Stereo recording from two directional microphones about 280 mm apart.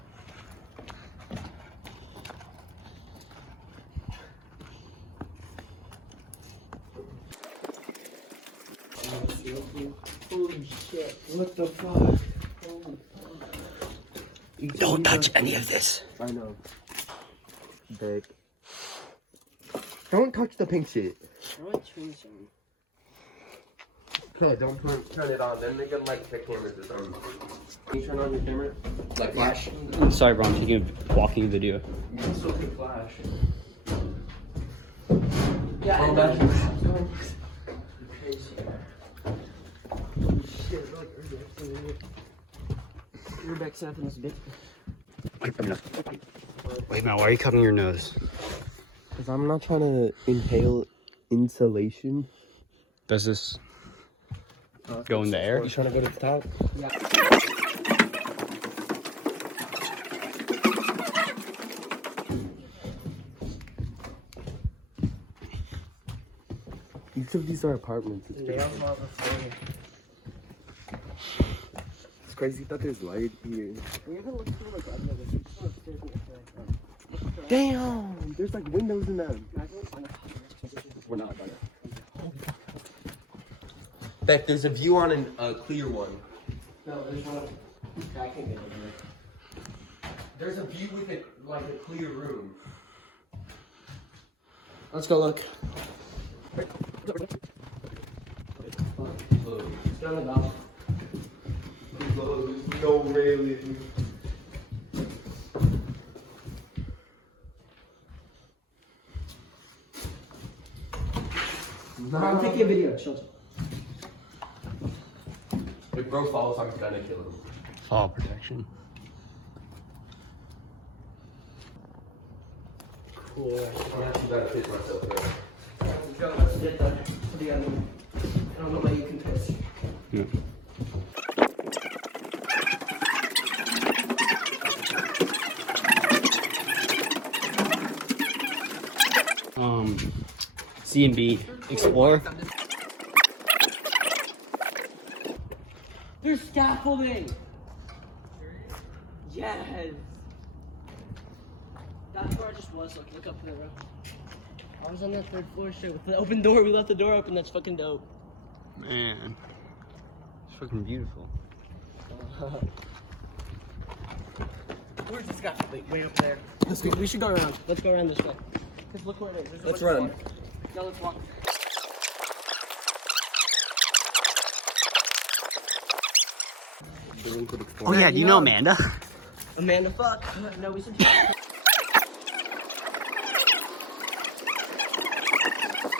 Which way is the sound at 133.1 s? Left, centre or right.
Centre.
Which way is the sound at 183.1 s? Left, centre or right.
Centre.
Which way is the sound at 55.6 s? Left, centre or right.
Left.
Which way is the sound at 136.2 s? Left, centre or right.
Centre.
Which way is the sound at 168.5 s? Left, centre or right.
Left.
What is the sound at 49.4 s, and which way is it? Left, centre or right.
Speech, centre.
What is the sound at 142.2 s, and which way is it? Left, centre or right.
Rodents, centre.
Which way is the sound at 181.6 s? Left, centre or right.
Centre.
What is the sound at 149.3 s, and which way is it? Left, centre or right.
A man's voice, centre.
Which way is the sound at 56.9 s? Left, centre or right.
Centre.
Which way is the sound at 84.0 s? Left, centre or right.
Centre.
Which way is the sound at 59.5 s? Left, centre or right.
Centre.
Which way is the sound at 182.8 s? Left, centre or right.
Centre.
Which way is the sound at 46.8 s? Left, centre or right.
Centre.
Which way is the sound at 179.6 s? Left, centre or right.
Left.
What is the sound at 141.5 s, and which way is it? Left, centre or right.
Speech, centre.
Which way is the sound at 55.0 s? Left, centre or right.
Centre.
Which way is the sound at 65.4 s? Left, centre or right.
Right.